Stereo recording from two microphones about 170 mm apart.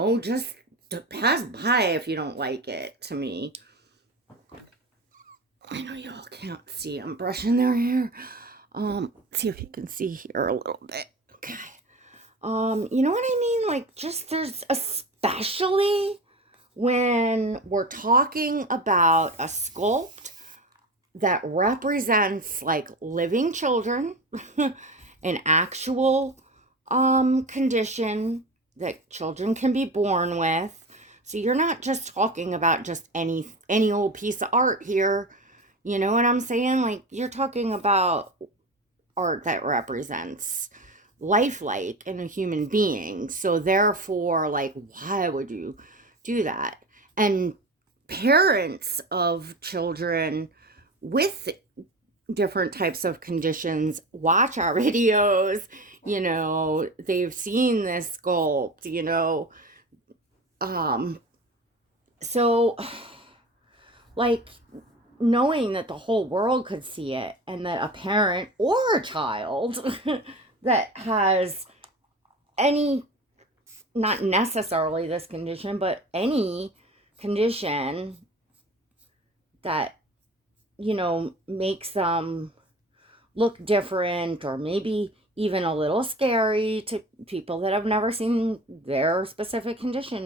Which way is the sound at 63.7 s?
30° right (ahead or behind).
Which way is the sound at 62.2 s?
40° right (ahead or behind).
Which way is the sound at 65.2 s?
30° right (ahead or behind).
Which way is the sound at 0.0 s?
75° right (ahead or behind).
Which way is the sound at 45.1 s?
50° right (ahead or behind).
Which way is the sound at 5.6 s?
90° right.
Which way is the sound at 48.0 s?
65° right (ahead or behind).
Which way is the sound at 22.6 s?
55° right (ahead or behind).